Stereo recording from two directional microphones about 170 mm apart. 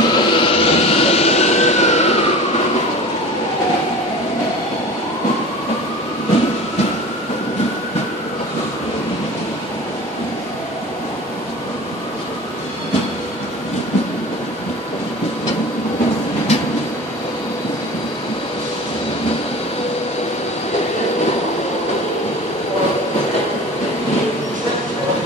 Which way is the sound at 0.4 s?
35° left (ahead or behind).